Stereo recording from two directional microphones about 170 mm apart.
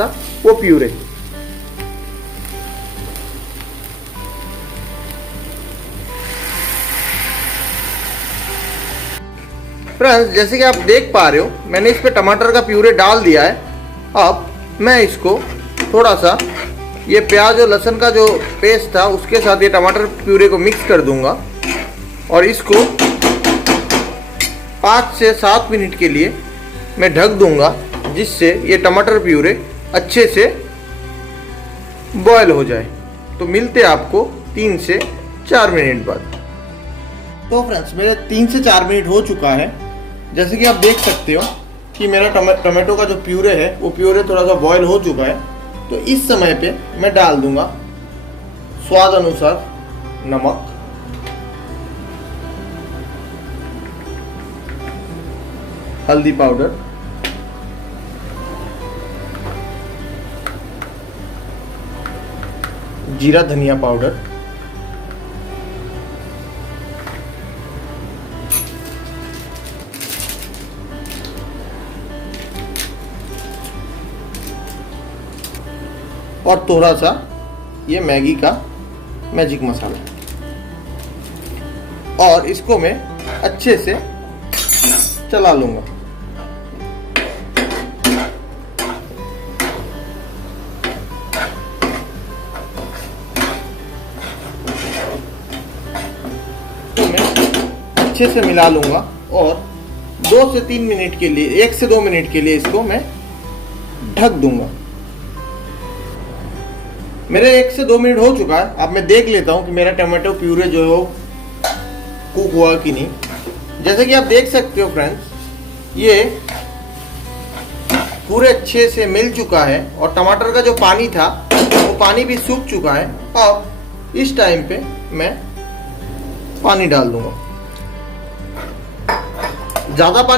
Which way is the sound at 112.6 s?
50° left (ahead or behind).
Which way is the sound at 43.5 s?
40° left (ahead or behind).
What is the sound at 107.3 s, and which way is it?
Speech, 55° left (ahead or behind).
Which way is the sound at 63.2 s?
50° left (ahead or behind).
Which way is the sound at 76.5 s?
50° left (ahead or behind).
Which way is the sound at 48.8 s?
55° left (ahead or behind).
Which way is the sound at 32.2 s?
5° right (ahead or behind).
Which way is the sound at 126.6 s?
50° left (ahead or behind).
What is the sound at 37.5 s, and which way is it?
Speech, 50° left (ahead or behind).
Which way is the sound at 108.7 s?
50° left (ahead or behind).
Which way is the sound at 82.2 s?
50° left (ahead or behind).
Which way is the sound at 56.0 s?
60° left (ahead or behind).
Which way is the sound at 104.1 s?
50° left (ahead or behind).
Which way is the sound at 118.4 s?
55° left (ahead or behind).